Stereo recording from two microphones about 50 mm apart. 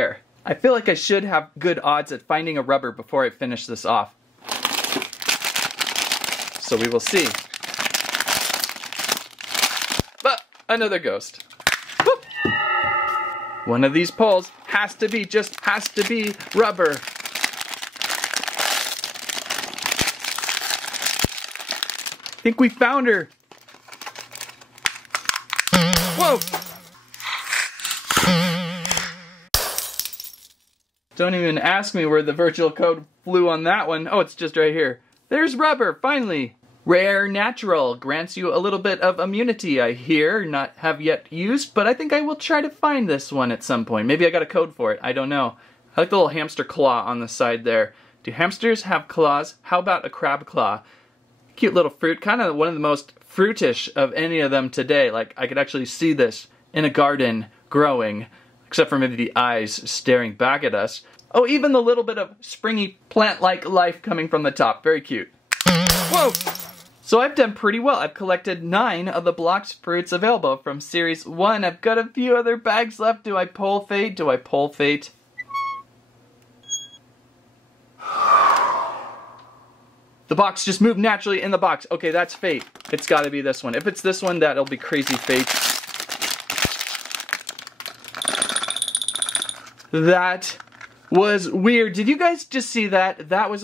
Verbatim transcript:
I feel like I should have good odds at finding a rubber before I finish this off. So we will see. But another ghost. Whoop. One of these poles has to be, just has to be rubber. I think we found her. Whoa! Don't even ask me where the virtual code flew on that one. Oh, it's just right here. There's rubber, finally. Rare Natural grants you a little bit of immunity, I hear. Not have yet used, but I think I will try to find this one at some point. Maybe I got a code for it, I don't know. I like the little hamster claw on the side there. Do hamsters have claws? How about a crab claw? Cute little fruit, kind of one of the most fruitish of any of them today. Like, I could actually see this in a garden growing, except for maybe the eyes staring back at us. Oh, even the little bit of springy plant-like life coming from the top. Very cute. Whoa! So I've done pretty well. I've collected nine of the blocked fruits available from Series one. I've got a few other bags left. Do I pull fate? Do I pull fate? The box just moved naturally in the box. Okay, that's fate. It's gotta be this one. If it's this one, that'll be crazy fate. That was weird. Did you guys just see that? That was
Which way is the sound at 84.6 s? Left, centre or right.
Centre.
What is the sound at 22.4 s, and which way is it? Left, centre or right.
Speech, centre.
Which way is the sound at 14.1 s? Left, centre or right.
Left.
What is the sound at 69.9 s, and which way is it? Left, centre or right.
Speech, left.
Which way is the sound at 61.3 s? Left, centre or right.
Left.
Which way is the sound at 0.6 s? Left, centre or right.
Left.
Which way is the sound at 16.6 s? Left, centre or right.
Centre.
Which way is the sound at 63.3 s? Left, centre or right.
Centre.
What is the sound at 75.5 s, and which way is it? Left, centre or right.
Music, centre.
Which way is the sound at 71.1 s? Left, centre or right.
Centre.